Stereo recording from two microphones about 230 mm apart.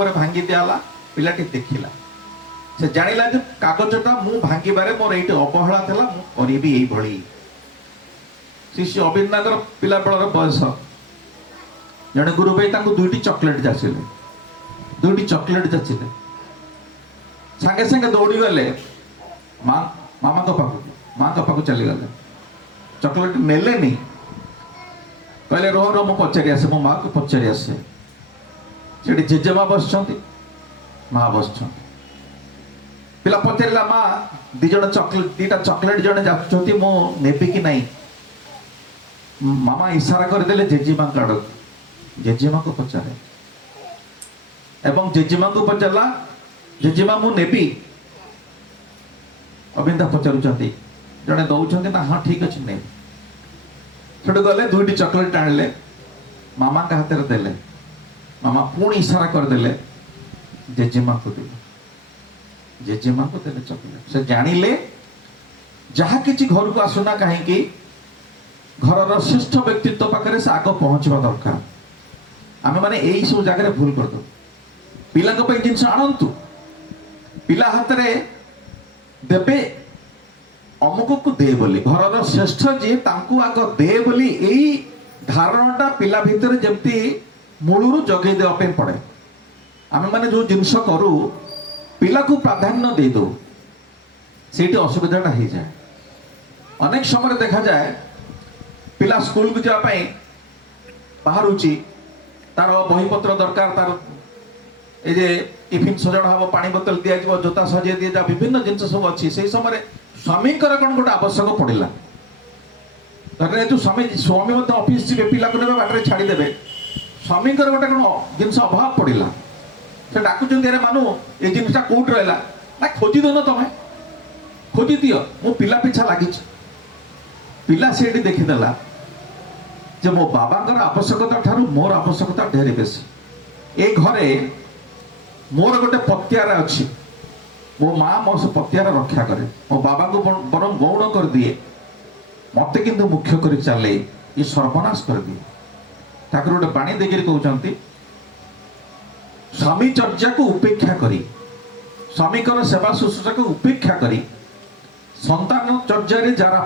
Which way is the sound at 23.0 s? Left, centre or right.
Right.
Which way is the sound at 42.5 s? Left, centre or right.
Right.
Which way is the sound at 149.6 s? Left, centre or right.
Right.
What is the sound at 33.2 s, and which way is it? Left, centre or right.
Speech, right.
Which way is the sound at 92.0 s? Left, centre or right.
Right.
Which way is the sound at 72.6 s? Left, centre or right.
Right.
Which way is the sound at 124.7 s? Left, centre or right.
Right.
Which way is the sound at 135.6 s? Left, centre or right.
Right.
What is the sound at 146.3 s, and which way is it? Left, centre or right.
Speech, right.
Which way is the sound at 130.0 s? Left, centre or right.
Right.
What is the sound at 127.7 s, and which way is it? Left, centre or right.
A man's voice, right.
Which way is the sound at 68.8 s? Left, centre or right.
Right.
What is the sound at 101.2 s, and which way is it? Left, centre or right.
Speech, right.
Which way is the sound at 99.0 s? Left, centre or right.
Right.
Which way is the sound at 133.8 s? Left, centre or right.
Right.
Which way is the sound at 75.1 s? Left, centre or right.
Right.